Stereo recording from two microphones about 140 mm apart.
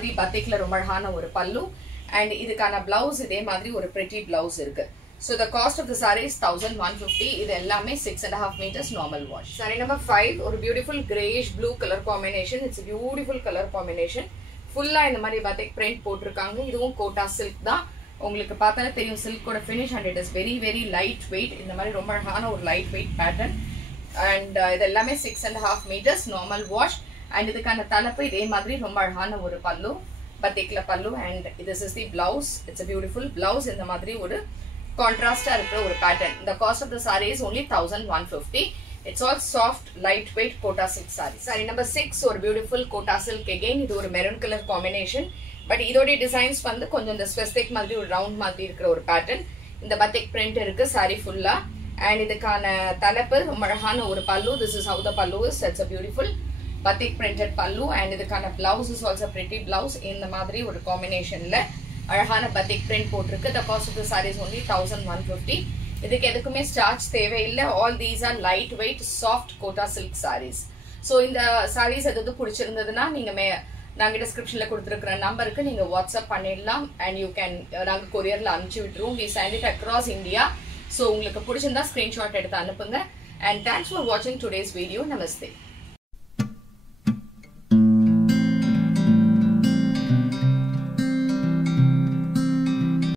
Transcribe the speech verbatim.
batikla ரொம்ப அழகான ஒரு பல்லு and இதுக்கான blouse இதே மாதிரி ஒரு pretty blouse இருக்கு. So the cost of the saree is one thousand one hundred fifty. இது எல்லாமே six and a half meters normal wash. Saree number five ஒரு beautiful grayish blue color combination. It's a beautiful color combination. Full-ஆ இந்த மாதிரி batik print போட்டிருக்காங்க. இதுவும் quota silk தான். உங்களுக்கு பார்த்தாலே தெரியும் silk ஓட finish and it is very very light weight. இந்த மாதிரி ரொம்ப அழகான ஒரு light weight pattern. And இது எல்லாமே six and a half meters normal wash. And இதுக்கான தலைப்பு இதே மாதிரி ரொம்ப அழகான ஒரு பல்லு batikla pallu and this is the blouse. It's a beautiful blouse in the madri oru contrast or pattern. The cost of the saree is only one thousand one hundred fifty. It's all soft lightweight kota silk saree. Saree number six or beautiful kota silk again. Idu or maroon color combination but idodi designs vandu konjam the swastik madri or round madri irukra or pattern. In the batik print irukku saree fulla and idukana thalappu romba alagana or pallu. This is how the pallu is. It's a beautiful batik printed pallu and the kind of blouse is also pretty blouse in the madri or combination la alagana batik print potirukku. The cost of the saree is only one thousand one hundred fifty. idukku edukume starch theve illa. All these are lightweight soft kota silk sarees. So in the sarees edhu pudichirundaduna neenga me naanga description la kuduthirukra number ku neenga WhatsApp pannidlam and you can naanga courier la anupichi vitrum. We send it across India. So ungalku pudichirundha screenshot eduthu anupunga and thanks for watching today's video. Namaste.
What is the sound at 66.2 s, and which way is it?
A woman's voice, 15° left (ahead or behind).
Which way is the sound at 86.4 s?
Centre (ahead or behind).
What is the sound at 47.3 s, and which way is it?
A woman's voice, 20° left (ahead or behind).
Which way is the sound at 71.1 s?
15° left (ahead or behind).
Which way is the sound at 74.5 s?
15° left (ahead or behind).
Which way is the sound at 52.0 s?
20° left (ahead or behind).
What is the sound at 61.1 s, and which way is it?
A woman's voice, 15° left (ahead or behind).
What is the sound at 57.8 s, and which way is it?
A woman's voice, 15° left (ahead or behind).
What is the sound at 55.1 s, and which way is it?
Speech, 20° left (ahead or behind).